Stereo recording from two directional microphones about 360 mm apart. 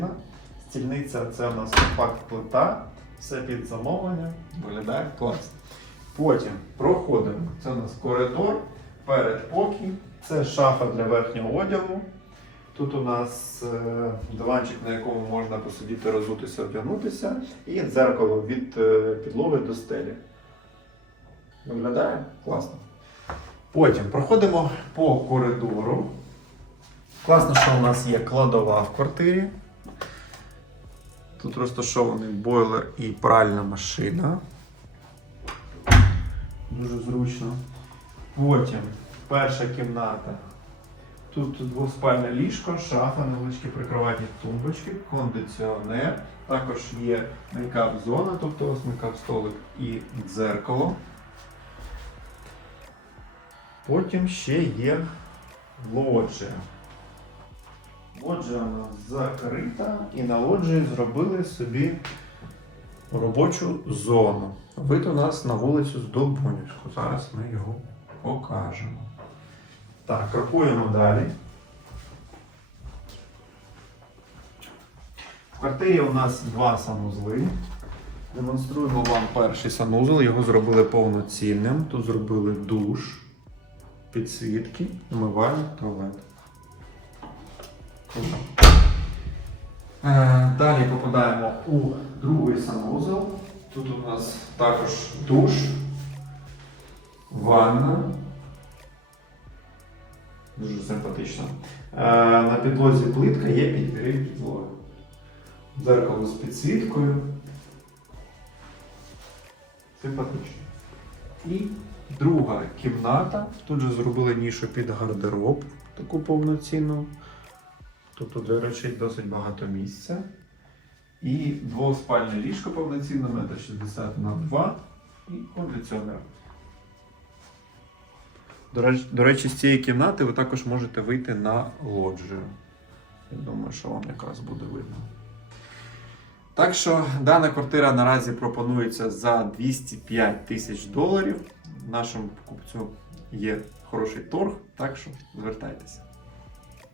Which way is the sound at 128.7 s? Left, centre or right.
Right.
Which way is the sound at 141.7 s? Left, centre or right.
Centre.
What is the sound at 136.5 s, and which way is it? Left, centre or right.
Speech, centre.